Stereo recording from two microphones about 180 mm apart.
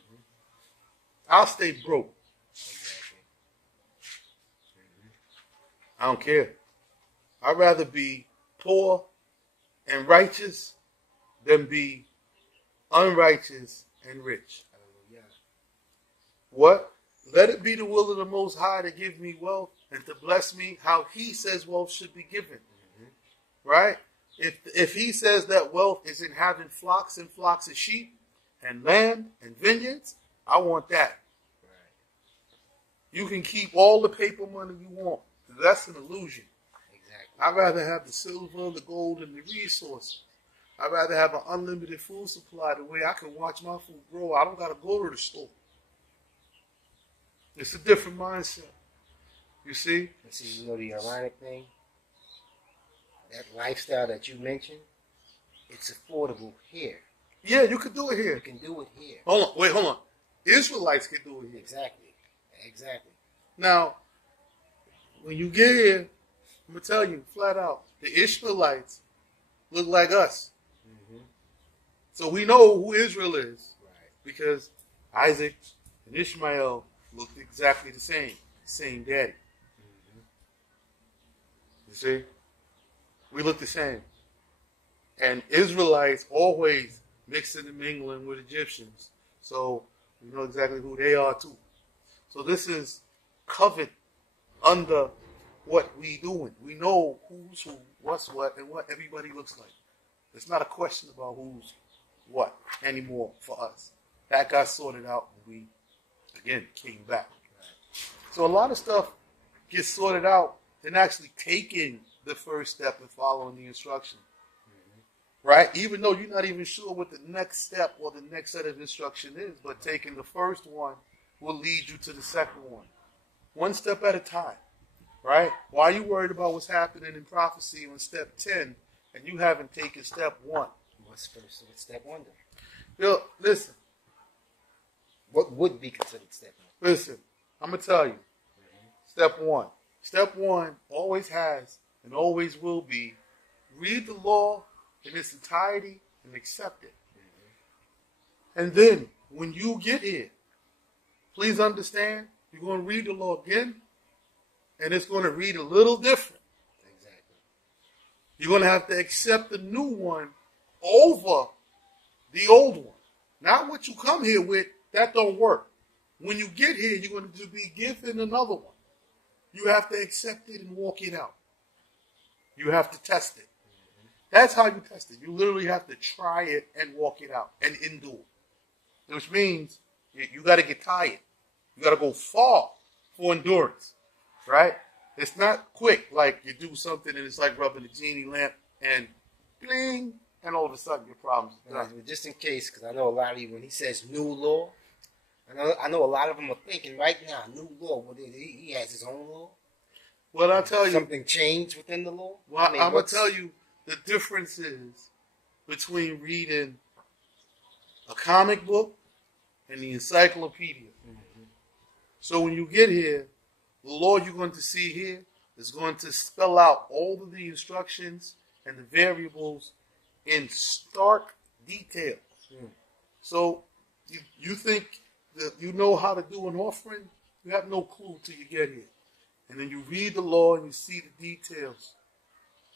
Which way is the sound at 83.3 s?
10° right (ahead or behind).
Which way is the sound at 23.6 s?
10° right (ahead or behind).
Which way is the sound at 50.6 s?
5° left (ahead or behind).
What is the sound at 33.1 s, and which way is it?
A man's voice, 15° right (ahead or behind).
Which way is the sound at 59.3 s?
10° right (ahead or behind).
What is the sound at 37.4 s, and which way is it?
A man's voice, 15° right (ahead or behind).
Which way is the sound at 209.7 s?
15° right (ahead or behind).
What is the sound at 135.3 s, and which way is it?
Speech, 5° left (ahead or behind).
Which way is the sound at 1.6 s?
10° right (ahead or behind).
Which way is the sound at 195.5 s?
Centre (ahead or behind).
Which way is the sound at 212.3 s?
15° right (ahead or behind).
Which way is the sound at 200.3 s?
15° right (ahead or behind).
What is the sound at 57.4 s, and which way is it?
A man's voice, 15° right (ahead or behind).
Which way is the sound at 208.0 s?
15° right (ahead or behind).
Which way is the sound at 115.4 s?
15° right (ahead or behind).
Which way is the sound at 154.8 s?
10° right (ahead or behind).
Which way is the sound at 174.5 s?
15° right (ahead or behind).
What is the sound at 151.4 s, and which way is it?
Speech, 10° right (ahead or behind).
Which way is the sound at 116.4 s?
15° right (ahead or behind).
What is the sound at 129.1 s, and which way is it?
Speech, 10° right (ahead or behind).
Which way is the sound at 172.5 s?
10° right (ahead or behind).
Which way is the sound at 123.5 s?
10° right (ahead or behind).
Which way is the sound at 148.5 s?
5° right (ahead or behind).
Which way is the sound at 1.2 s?
10° right (ahead or behind).